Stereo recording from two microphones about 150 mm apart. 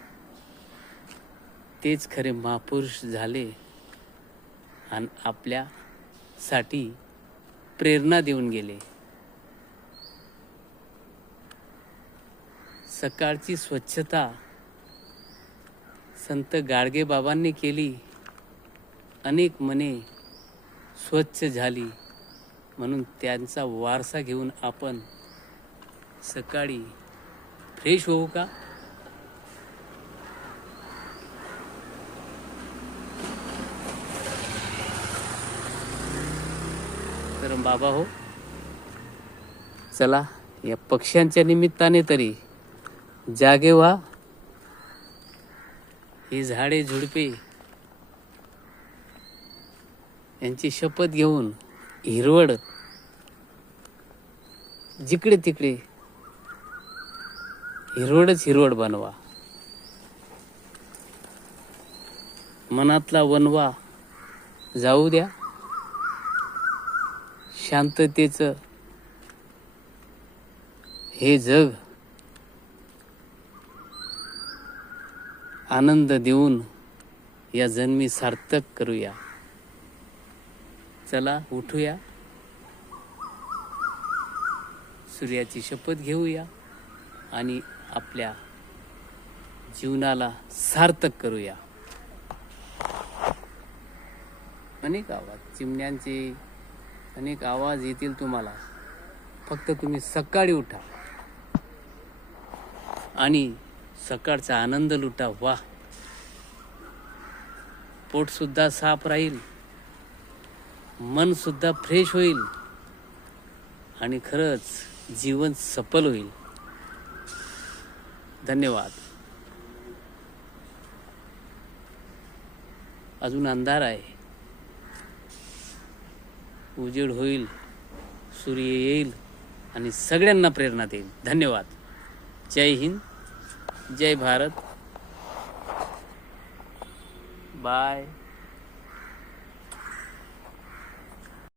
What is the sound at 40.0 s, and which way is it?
Speech, 25° right (ahead or behind).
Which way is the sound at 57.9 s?
35° right (ahead or behind).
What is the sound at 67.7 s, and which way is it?
Speech, 35° right (ahead or behind).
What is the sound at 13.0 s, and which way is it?
Speech, 80° right.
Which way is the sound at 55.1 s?
35° right (ahead or behind).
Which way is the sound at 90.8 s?
75° right (ahead or behind).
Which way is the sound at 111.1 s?
75° right (ahead or behind).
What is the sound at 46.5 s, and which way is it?
Speech, 90° right.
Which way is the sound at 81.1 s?
85° right.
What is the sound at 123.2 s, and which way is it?
A man's voice, 55° right (ahead or behind).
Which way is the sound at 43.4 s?
25° right (ahead or behind).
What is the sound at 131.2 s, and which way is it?
Speech, 70° right (ahead or behind).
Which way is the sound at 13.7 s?
65° right (ahead or behind).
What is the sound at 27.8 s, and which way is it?
Speech, 30° right (ahead or behind).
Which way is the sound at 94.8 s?
55° right (ahead or behind).